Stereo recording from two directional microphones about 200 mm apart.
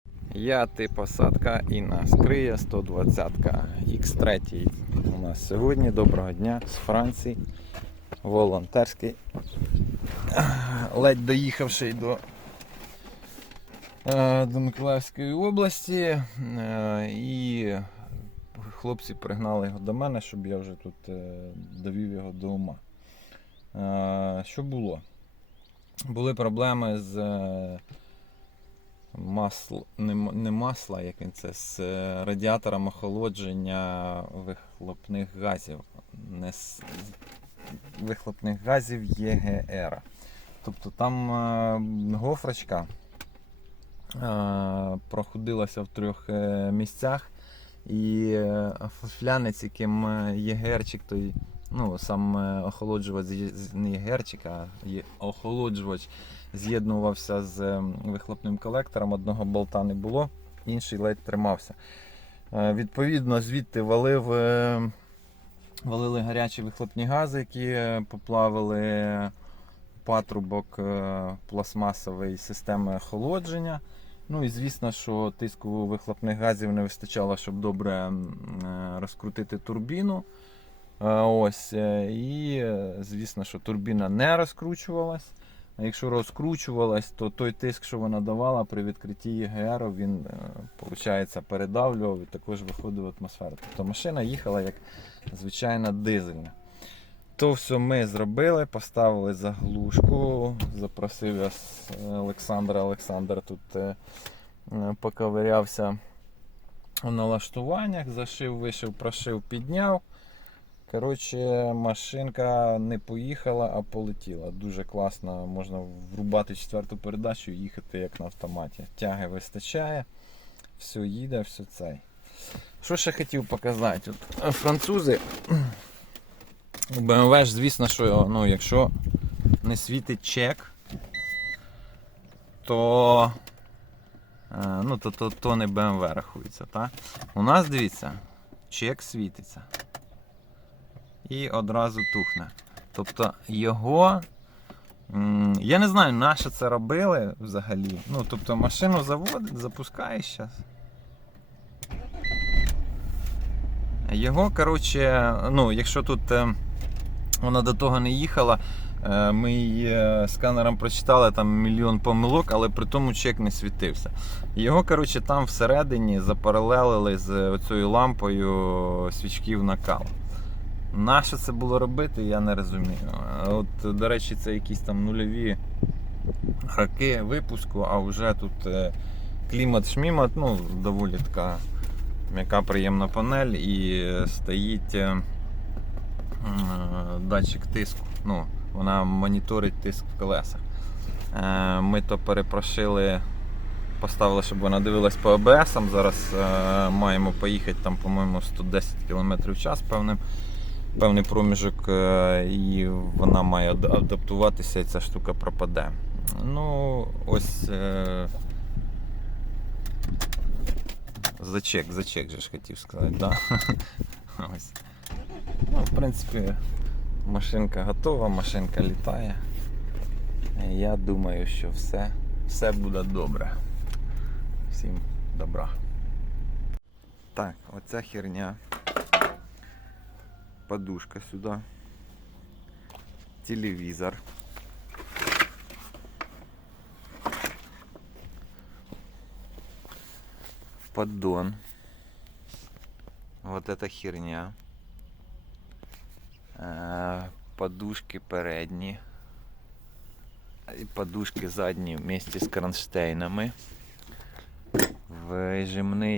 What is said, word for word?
Яти посадка і нас криє сто двадцять ікс три у нас сьогодні. Доброго дня з Франції. Волонтерський. Ледь доїхавши до, до Миколаївської області. І хлопці пригнали його до мене, щоб я вже тут довів його до ума. Що було? Були проблеми з масло, не, не масла, як він це, з радіатором охолодження вихлопних газів. Не з вихлопних газів Є Ге Ер. Тобто там е, гофрочка е, проходилася в трьох е, місцях, і е, флянець, яким Є Ге Ерчик, той, ну, сам е, охолоджувач, не Є Ге Ерчик, а є охолоджувач, з'єднувався з вихлопним колектором, одного болта не було, інший ледь тримався. Е, відповідно, звідти валив, е, валили гарячі вихлопні гази, які поплавили патрубок пластмасової системи охолодження. Ну і звісно, що тиску вихлопних газів не вистачало, щоб добре розкрутити турбіну. Ось. І звісно, що турбіна не розкручувалась. А якщо розкручувалась, то той тиск, що вона давала при відкритті Є Ге Ер, він, виходить, передавлював і також виходив в атмосферу. Тобто машина їхала як звичайна дизельна. То все ми зробили, поставили заглушку, запросив я Олександра, Олександр тут поковирявся в налаштуваннях, зашив, вишив, прошив, підняв. Коротше, машинка не поїхала, а полетіла. Дуже класно, можна врубати четверту передачу і їхати як на автоматі. Тяги вистачає, все їде, все цей. Що ще хотів показати? От французи, у Бе Ем Ве ж, звісно, що, ну, якщо не світить чек, то, ну, то, то, то не Бе Ем Ве рахується. Так? У нас, дивіться, чек світиться і одразу тухне. Тобто його, я не знаю, на що це робили взагалі. Ну, тобто машину заводить, запускаєш зараз. Його, коротше, ну, якщо тут вона до того не їхала, ми її сканером прочитали, там мільйон помилок, але при тому чек не світився. Його, коротше, там всередині запаралелили з цією лампою свічків накалу. Нащо це було робити, я не розумію. От, до речі, це якісь там нульові роки випуску, а вже тут клімат-шмімат, ну, доволі така м'яка приємна панель, і стоїть е, датчик тиску. Ну, вона моніторить тиск в колесах. Е, ми то перепрошили, поставили, щоб вона дивилась по А Б Есам. Зараз е, маємо поїхати там, по-моєму, сто десять кілометрів в час певним, певний проміжок, е, і вона має адаптуватися, і ця штука пропаде. Ну, ось... Е, За чек, за чек же ж хотів сказати, да? Ось. Ну, в принципі, машинка готова, машинка літає. Я думаю, що все, все буде добре. Всім добра. Так, оця херня. Подушка сюди. Телевізор. Поддон. Вот эта херня. Подушки передні. И подушки задні вместе с кронштейнами. Выжимный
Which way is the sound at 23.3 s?
35° left (ahead or behind).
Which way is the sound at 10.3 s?
Centre (ahead or behind).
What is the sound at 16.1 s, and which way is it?
Speech, centre (ahead or behind).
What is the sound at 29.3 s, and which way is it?
Speech, 25° left (ahead or behind).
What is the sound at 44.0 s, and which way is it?
Speech, 20° left (ahead or behind).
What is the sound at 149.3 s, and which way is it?
Speech, centre (ahead or behind).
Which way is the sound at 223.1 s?
5° left (ahead or behind).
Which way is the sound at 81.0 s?
Centre (ahead or behind).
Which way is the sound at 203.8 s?
35° right (ahead or behind).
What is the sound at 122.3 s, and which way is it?
Speech, 15° left (ahead or behind).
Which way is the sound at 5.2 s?
25° left (ahead or behind).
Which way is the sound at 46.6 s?
20° left (ahead or behind).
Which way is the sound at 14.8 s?
25° left (ahead or behind).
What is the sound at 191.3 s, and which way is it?
Speech, 10° right (ahead or behind).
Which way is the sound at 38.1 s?
15° left (ahead or behind).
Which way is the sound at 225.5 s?
5° right (ahead or behind).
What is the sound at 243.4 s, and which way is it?
Speech, centre (ahead or behind).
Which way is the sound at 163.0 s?
Centre (ahead or behind).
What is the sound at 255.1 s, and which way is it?
Speech, 5° left (ahead or behind).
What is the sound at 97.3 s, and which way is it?
Speech, 45° left (ahead or behind).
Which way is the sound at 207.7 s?
Centre (ahead or behind).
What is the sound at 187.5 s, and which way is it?
Speech, centre (ahead or behind).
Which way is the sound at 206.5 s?
30° right (ahead or behind).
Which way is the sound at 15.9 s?
10° left (ahead or behind).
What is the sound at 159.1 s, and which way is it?
Speech, 20° right (ahead or behind).